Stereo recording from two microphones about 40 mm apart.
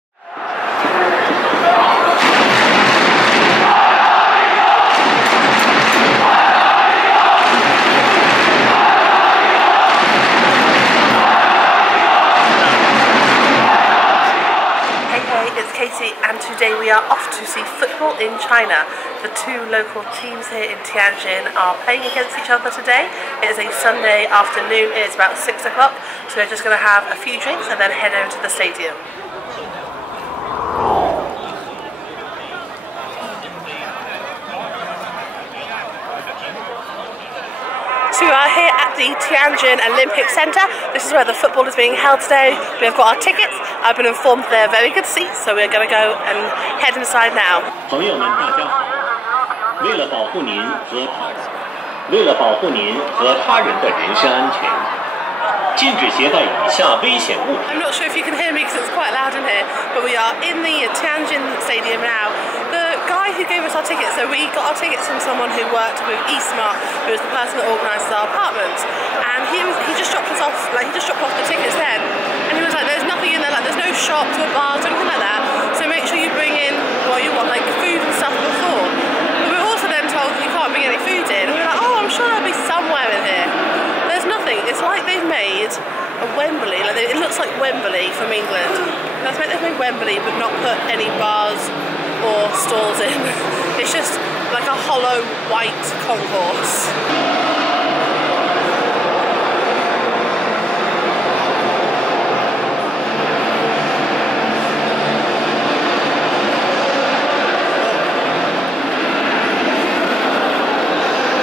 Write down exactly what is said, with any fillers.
And today we are off to see football in China. The two local teams here in Tianjin are playing against each other today. It is a Sunday afternoon, it is about six o'clock, so we're just going to have a few drinks and then head over to the stadium. So we are here at the Tianjin Olympic Centre. This is where the football is being held today. We have got our tickets. I've been informed they're very good seats, so we're going to go and head inside now. 朋友们，大家好。为了保护您和为了保护您和他人的人身安全，禁止携带以下危险物品。I'm not sure if you can hear me because it's quite loud in here, but we are in the Tianjin Stadium now. The guy who gave us our tickets, so we got our tickets from someone who worked with eSmart, who was the person that organises our apartments, and he was he just dropped us off, like he just dropped off the tickets then, and he was like, there's nothing in there, like there's no shops or bars or anything like that, so make sure you bring in what you want, like food and stuff before. But we were also then told that you can't bring any food in, and we were like, oh, I'm sure there'll be somewhere in here. There's nothing. It's like they've made a Wembley, like they, it looks like Wembley from England. That's like they've made Wembley but not put any bars or stalls in. It's just like a hollow white concourse.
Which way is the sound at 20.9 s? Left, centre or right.
Centre.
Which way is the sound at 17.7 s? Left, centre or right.
Centre.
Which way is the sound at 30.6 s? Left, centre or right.
Centre.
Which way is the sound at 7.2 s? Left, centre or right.
Centre.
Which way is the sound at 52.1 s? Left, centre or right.
Right.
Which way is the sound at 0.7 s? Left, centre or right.
Centre.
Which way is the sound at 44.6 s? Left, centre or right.
Centre.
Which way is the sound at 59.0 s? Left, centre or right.
Centre.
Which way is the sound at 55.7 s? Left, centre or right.
Right.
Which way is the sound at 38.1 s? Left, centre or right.
Centre.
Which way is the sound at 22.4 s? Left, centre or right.
Centre.